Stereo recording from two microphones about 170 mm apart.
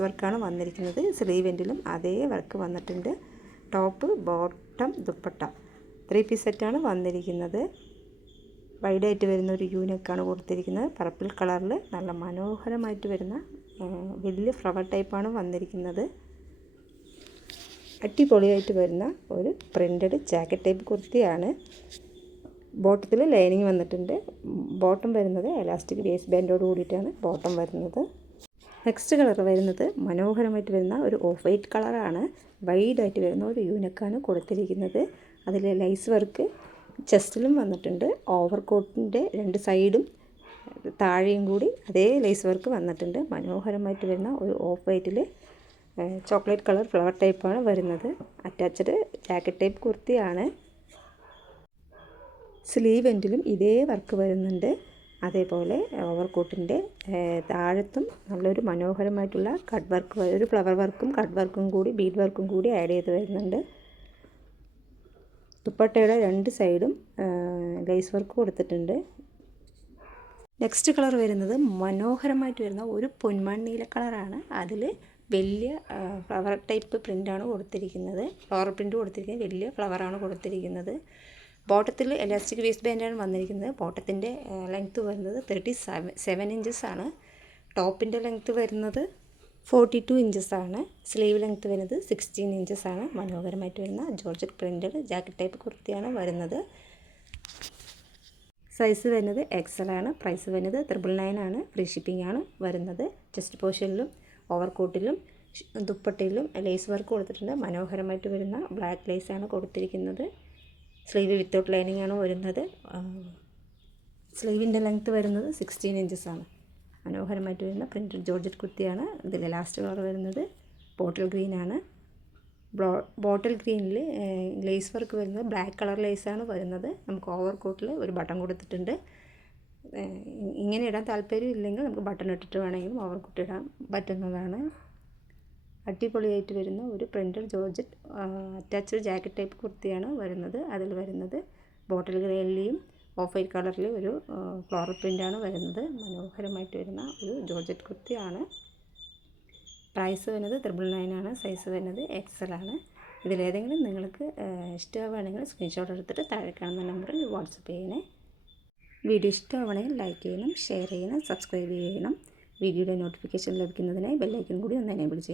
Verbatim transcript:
വർക്കാണ് വന്നിരിക്കുന്നത്. സ്ലീവെൻറ്റിലും അതേ വർക്ക് വന്നിട്ടുണ്ട്. Top, bottom, dupatta three piece സെറ്റാണ് വന്നിരിക്കുന്നത്. വൈഡായിട്ട് വരുന്ന ഒരു യൂണിക്കാണ് കൊടുത്തിരിക്കുന്നത്. പർപ്പിൾ കളറിൽ നല്ല മനോഹരമായിട്ട് വരുന്ന വലിയ ഫ്ലവർ ടൈപ്പാണ് വന്നിരിക്കുന്നത്. അടിപൊളിയായിട്ട് വരുന്ന ഒരു പ്രിൻറ്റഡ് ജാക്കറ്റ് ടൈപ്പ് കുർത്തിയാണ്. ബോട്ടത്തിൽ ലൈനിങ് വന്നിട്ടുണ്ട്. ബോട്ടം വരുന്നത് എലാസ്റ്റിക് വേസ്റ്റ് ബാൻഡോട് കൂടിയിട്ടാണ് ബോട്ടം വരുന്നത്. നെക്സ്റ്റ് കളർ വരുന്നത് മനോഹരമായിട്ട് വരുന്ന ഒരു ഓഫ് വൈറ്റ് കളറാണ്. വൈഡായിട്ട് വരുന്ന ഒരു യൂണിക്കാണ് കൊടുത്തിരിക്കുന്നത്. അതിൽ ലൈസ് വർക്ക് ചെസ്റ്റിലും വന്നിട്ടുണ്ട്. ഓവർ കോട്ടിൻ്റെ രണ്ട് സൈഡും താഴെയും കൂടി അതേ ലൈസ് വർക്ക് വന്നിട്ടുണ്ട്. മനോഹരമായിട്ട് വരുന്ന ഒരു ഓഫ് വൈറ്റിൽ ചോക്ലേറ്റ് കളർ ഫ്ലവർ ടൈപ്പാണ് വരുന്നത്. അറ്റാച്ച്ഡ് ജാക്കറ്റ് ടൈപ്പ് കുർത്തിയാണ്. സ്ലീവ് എൻഡിലും ഇതേ വർക്ക് വരുന്നുണ്ട്. അതേപോലെ ഓവർ കോട്ടിൻ്റെ താഴത്തും നല്ലൊരു മനോഹരമായിട്ടുള്ള കട്ട് വർക്ക്, ഒരു ഫ്ലവർ വർക്കും കട്ട് വർക്കും കൂടി ബീഡ് വർക്കും കൂടി ആഡ് ചെയ്ത് വരുന്നുണ്ട്. ദുപ്പട്ടയുടെ രണ്ട് സൈഡും ലേസ് വർക്ക് കൊടുത്തിട്ടുണ്ട്. നെക്സ്റ്റ് കളർ വരുന്നത് മനോഹരമായിട്ട് വരുന്ന ഒരു പൊന്മാൻ നീല കളറാണ്. അതിൽ വലിയ ഫ്ലവർ ടൈപ്പ് പ്രിൻ്റാണ് കൊടുത്തിരിക്കുന്നത്. ഫ്ലവർ പ്രിൻ്റ് കൊടുത്തിരിക്കുന്നത് വലിയ ഫ്ലവറാണ് കൊടുത്തിരിക്കുന്നത്. ബോട്ടത്തിൽ എലാസ്റ്റിക് വേസ്റ്റ് ബാൻഡാണ് വന്നിരിക്കുന്നത്. ബോട്ടത്തിൻ്റെ ലെങ്ത്ത് വരുന്നത് തേർട്ടി സെവൻ സെവൻ ഇഞ്ചസ് ആണ്. ടോപ്പിൻ്റെ ലെങ്ത്ത് വരുന്നത് ഫോർട്ടി ടു ഇഞ്ചസ് ആണ്. സ്ലീവ് ലെങ്ത്ത് വരുന്നത് സിക്സ്റ്റീൻ ഇഞ്ചസ് ആണ്. മനോഹരമായിട്ട് വരുന്ന ജോർജറ്റ് പ്രിൻറ്റഡ് ജാക്കറ്റ് ടൈപ്പ് കുർത്തിയാണ് വരുന്നത്. സൈസ് വരുന്നത് എക്സൽ ആണ്. പ്രൈസ് വരുന്നത് ത്രിബിൾ നയൻ ആണ്. ഫ്രീ ഷിപ്പിംഗ് ആണ് വരുന്നത്. ചെസ്റ്റ് പോർഷനിലും ഓവർ കോട്ടിലും ദുപ്പട്ടയിലും ലേസ് വർക്ക് കൊടുത്തിട്ടുണ്ട്. മനോഹരമായിട്ട് വരുന്ന ബ്ലാക്ക് ലേസ് ആണ് കൊടുത്തിരിക്കുന്നത്. സ്ലീവ് വിത്തൗട്ട് ലൈനിങ് ആണ് വരുന്നത്. സ്ലീവിൻ്റെ ലെങ്ത്ത് വരുന്നത് സിക്സ്റ്റീൻ ഇഞ്ചസ് ആണ്. മനോഹരമായിട്ട് വരുന്ന പ്രിൻറ്റഡ് ജോർജറ്റ് കുർത്തിയാണ്. ഇതിൽ ലാസ്റ്റ് കളർ വരുന്നത് ബോട്ടിൽ ഗ്രീൻ ആണ്. ബോട്ടിൽ ഗ്രീനിൽ ലേസ് വർക്ക് വരുന്നത് ബ്ലാക്ക് കളർ ലേസാണ് വരുന്നത്. നമുക്ക് ഓവർ കോട്ടിൽ ഒരു ബട്ടൺ കൊടുത്തിട്ടുണ്ട്. ഇങ്ങനെ ഇടാൻ താല്പര്യം ഇല്ലെങ്കിൽ നമുക്ക് ബട്ടൺ ഇട്ടിട്ട് വേണമെങ്കിലും ഓവർ കോട്ട് ഇടാൻ പറ്റുന്നതാണ്. അടിപൊളിയായിട്ട് വരുന്ന ഒരു printed georgette attached jacket type കുർത്തിയാണ് വരുന്നത്. അതിൽ വരുന്നത് ബോട്ടിൽ ഗ്രീനിലെയും ഓഫ് വൈറ്റ് കളറിൽ ഒരു ഫ്ലോറൽ പ്രിൻ്റാണ് വരുന്നത്. മനോഹരമായിട്ട് വരുന്ന ഒരു ജോർജറ്റ് കുർത്തിയാണ്. പ്രൈസ് വരുന്നത് ത്രിബിൾ നയൻ ആണ്. സൈസ് വരുന്നത് എക്സൽ ആണ്. ഇതിലേതെങ്കിലും നിങ്ങൾക്ക് ഇഷ്ടമാവുകയാണെങ്കിൽ സ്ക്രീൻഷോട്ട് എടുത്തിട്ട് താഴെ കാണുന്ന നമ്പറിൽ വാട്സപ്പ് ചെയ്യണേ. വീഡിയോ ഇഷ്ടമാവുകയാണെങ്കിൽ ലൈക്ക് ചെയ്യണം, ഷെയർ ചെയ്യണം, സബ്സ്ക്രൈബ് ചെയ്യണം. വീഡിയോയുടെ നോട്ടിഫിക്കേഷൻ ലഭിക്കുന്നതിനായി ബെല്ലൈക്കൺ കൂടി ഒന്ന് എനേബിൾ ചെയ്യണം.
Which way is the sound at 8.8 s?
5° left (ahead or behind).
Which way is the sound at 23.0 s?
10° right (ahead or behind).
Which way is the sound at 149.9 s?
10° right (ahead or behind).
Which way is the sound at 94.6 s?
5° right (ahead or behind).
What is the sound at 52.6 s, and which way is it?
Speech, 5° right (ahead or behind).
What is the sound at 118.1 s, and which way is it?
Speech, 15° right (ahead or behind).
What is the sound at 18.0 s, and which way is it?
Speech, 5° right (ahead or behind).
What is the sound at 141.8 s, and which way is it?
Speech, 5° right (ahead or behind).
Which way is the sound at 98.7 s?
15° right (ahead or behind).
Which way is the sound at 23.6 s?
5° right (ahead or behind).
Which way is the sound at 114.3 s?
15° right (ahead or behind).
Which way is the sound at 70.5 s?
5° right (ahead or behind).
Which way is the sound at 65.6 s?
10° right (ahead or behind).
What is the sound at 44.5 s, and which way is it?
A woman's voice, 15° right (ahead or behind).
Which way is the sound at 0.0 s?
5° right (ahead or behind).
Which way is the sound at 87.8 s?
10° right (ahead or behind).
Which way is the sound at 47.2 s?
5° right (ahead or behind).